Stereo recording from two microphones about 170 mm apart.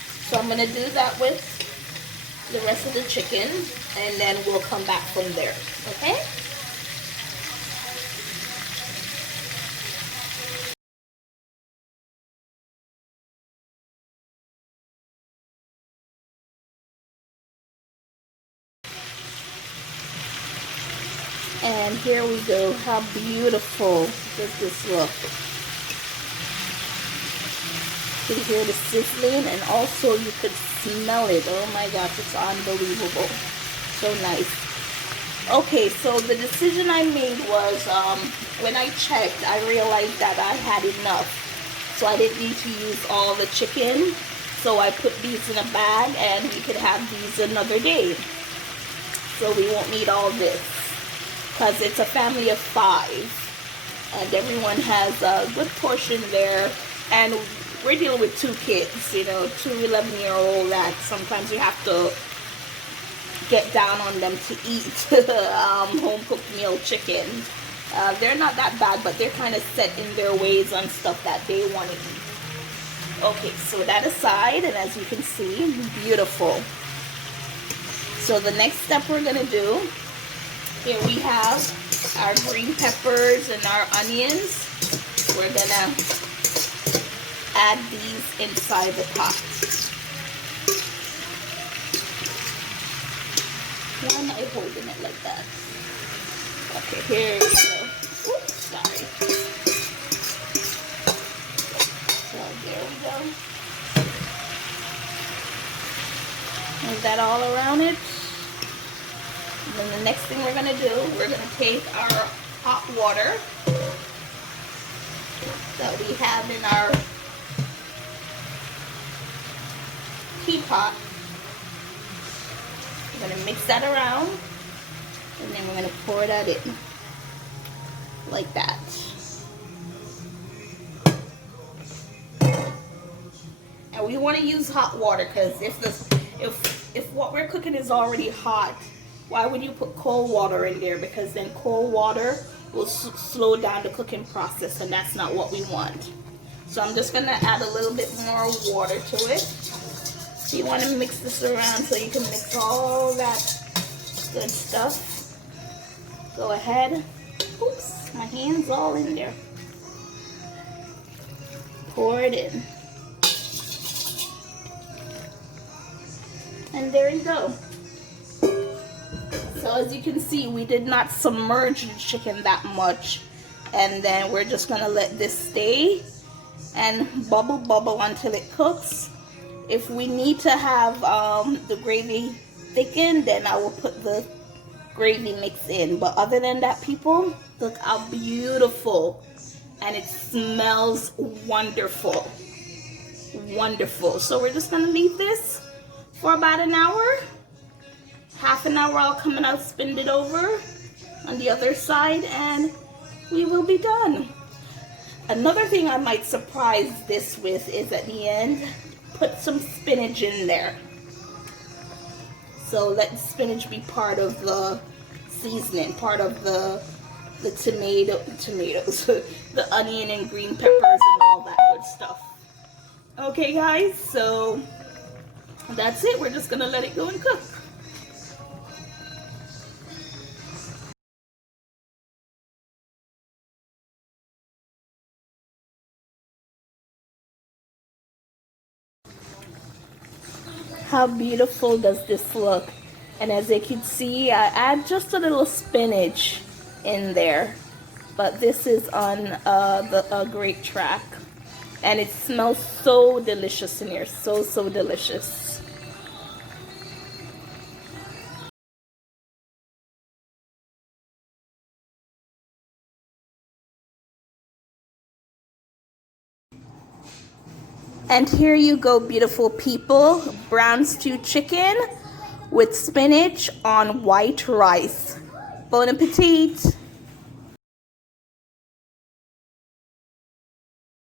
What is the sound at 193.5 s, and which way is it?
A woman's voice, 40° right (ahead or behind).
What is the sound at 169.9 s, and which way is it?
A woman's voice, 20° right (ahead or behind).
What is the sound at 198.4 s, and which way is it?
A woman's voice, 35° right (ahead or behind).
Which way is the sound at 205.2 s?
40° right (ahead or behind).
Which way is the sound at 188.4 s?
35° right (ahead or behind).